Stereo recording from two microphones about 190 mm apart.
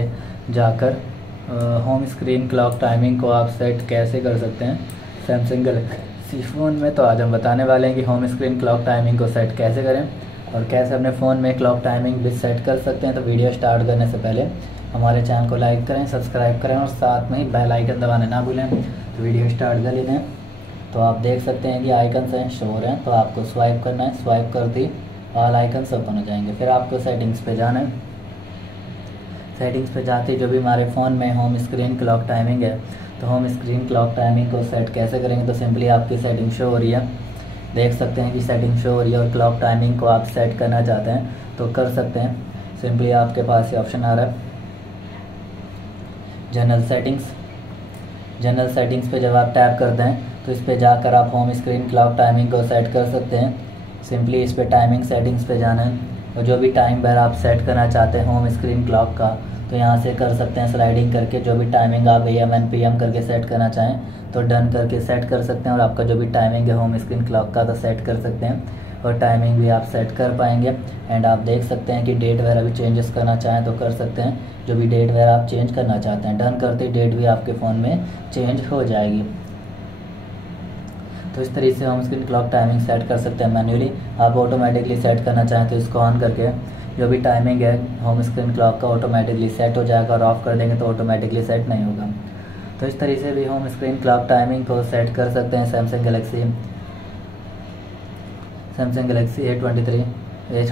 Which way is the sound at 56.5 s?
25° right (ahead or behind).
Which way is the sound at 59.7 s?
30° right (ahead or behind).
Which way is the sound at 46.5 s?
30° right (ahead or behind).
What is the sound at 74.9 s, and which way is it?
Speech, 30° right (ahead or behind).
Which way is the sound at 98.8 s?
20° right (ahead or behind).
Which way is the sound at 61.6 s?
35° right (ahead or behind).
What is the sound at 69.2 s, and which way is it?
Speech, 15° right (ahead or behind).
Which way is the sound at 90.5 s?
15° right (ahead or behind).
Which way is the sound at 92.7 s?
15° right (ahead or behind).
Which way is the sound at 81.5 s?
20° right (ahead or behind).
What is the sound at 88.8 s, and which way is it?
Speech, 20° right (ahead or behind).